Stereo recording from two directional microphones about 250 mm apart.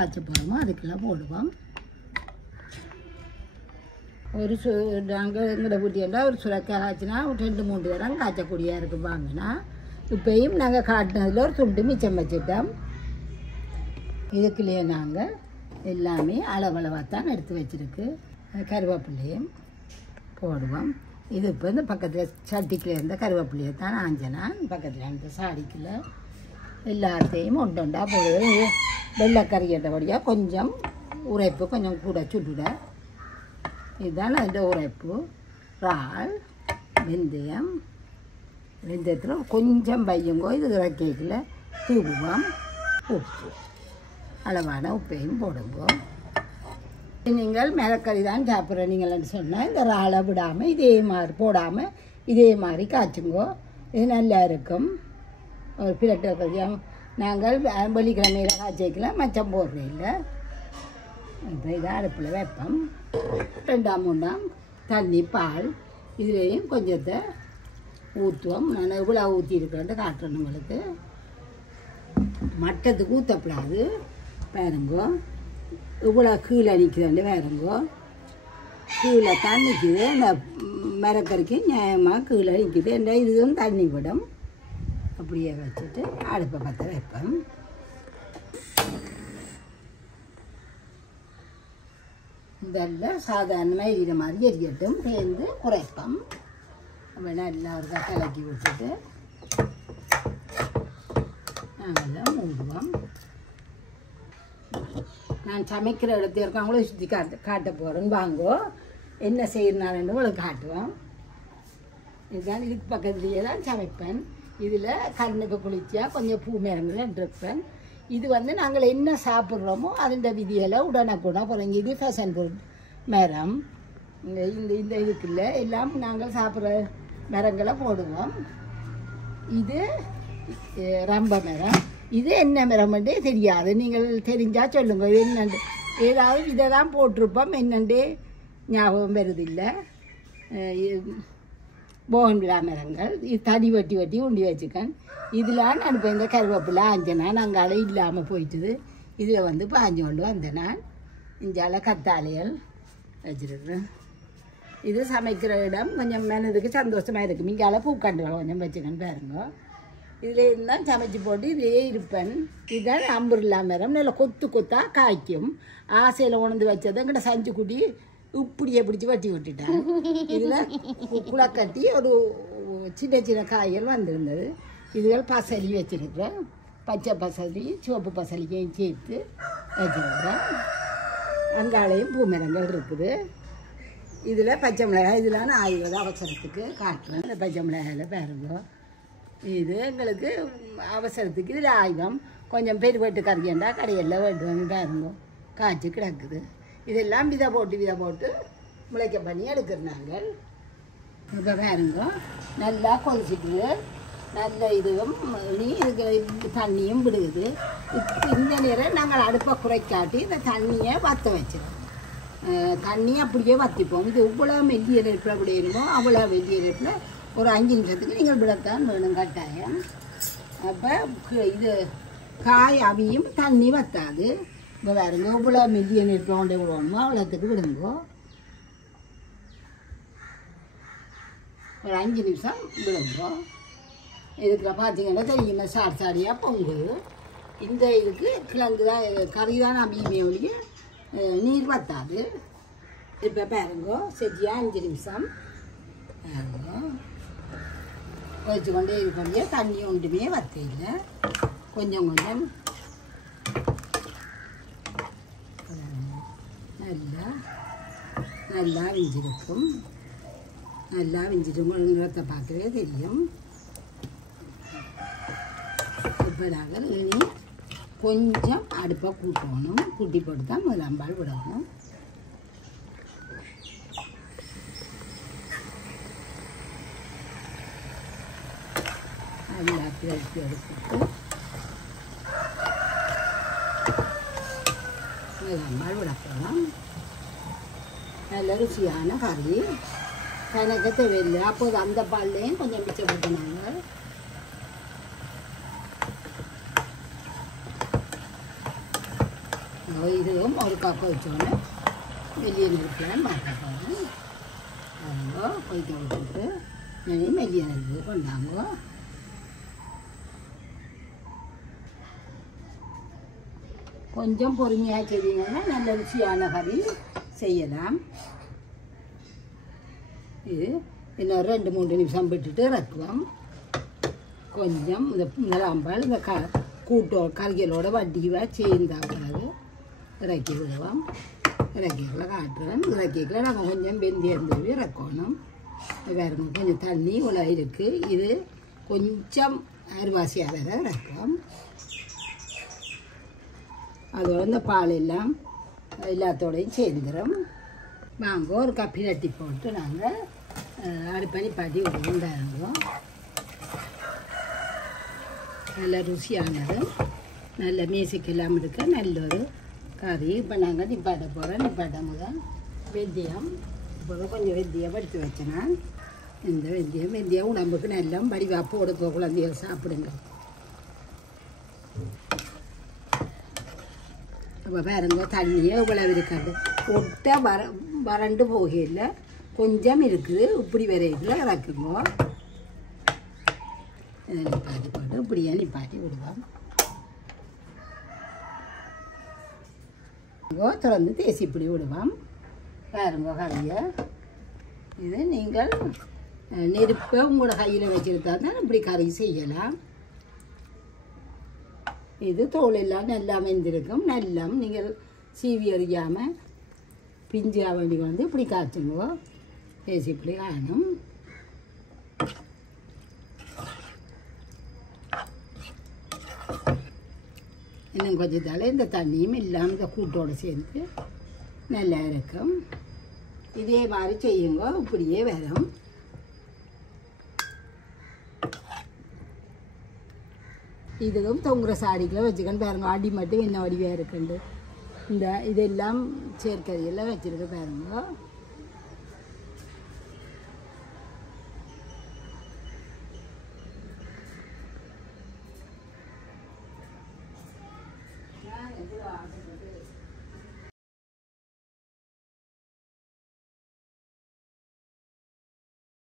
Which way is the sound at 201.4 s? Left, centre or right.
Left.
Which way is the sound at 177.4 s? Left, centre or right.
Right.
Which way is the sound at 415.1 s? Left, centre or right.
Centre.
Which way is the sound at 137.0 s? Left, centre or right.
Right.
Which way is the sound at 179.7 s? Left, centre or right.
Right.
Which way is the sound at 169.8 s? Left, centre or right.
Centre.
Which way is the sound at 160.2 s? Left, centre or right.
Right.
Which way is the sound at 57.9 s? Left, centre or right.
Centre.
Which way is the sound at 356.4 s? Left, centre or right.
Centre.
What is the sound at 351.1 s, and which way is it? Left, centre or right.
Stir, centre.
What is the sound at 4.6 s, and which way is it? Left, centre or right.
Speech, centre.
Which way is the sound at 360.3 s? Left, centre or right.
Centre.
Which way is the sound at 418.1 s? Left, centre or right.
Left.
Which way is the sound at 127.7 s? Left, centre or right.
Centre.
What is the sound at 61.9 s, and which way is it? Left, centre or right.
A woman's voice, centre.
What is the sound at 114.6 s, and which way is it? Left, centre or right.
A woman's voice, right.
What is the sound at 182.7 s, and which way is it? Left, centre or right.
A woman's voice, right.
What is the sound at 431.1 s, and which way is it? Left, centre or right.
A woman's voice, centre.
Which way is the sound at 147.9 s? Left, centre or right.
Right.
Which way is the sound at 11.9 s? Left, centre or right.
Centre.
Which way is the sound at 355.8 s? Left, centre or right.
Left.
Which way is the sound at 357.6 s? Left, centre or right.
Left.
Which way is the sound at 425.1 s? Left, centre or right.
Left.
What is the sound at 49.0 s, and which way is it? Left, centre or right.
A woman's voice, left.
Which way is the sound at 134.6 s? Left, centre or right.
Right.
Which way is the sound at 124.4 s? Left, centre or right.
Right.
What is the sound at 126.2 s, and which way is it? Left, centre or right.
A woman's voice, right.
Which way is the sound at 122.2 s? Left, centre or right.
Right.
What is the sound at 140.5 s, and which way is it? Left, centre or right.
A woman's voice, right.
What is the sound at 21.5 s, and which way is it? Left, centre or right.
A woman's voice, centre.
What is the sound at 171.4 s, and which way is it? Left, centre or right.
A woman's voice, right.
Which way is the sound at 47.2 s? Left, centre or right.
Centre.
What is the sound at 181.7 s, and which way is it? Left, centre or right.
Speech, right.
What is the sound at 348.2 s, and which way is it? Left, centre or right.
Speech, left.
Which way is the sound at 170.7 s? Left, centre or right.
Centre.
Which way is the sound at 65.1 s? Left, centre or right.
Centre.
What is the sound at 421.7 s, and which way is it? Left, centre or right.
Speech, left.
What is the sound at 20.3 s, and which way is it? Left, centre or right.
Speech, centre.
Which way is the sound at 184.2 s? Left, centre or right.
Right.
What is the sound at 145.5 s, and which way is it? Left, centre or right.
A woman's voice, right.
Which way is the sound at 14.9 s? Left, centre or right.
Centre.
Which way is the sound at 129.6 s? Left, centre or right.
Right.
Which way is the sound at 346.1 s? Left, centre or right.
Centre.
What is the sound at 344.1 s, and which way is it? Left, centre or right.
Speech, left.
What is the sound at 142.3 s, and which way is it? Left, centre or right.
A woman's voice, right.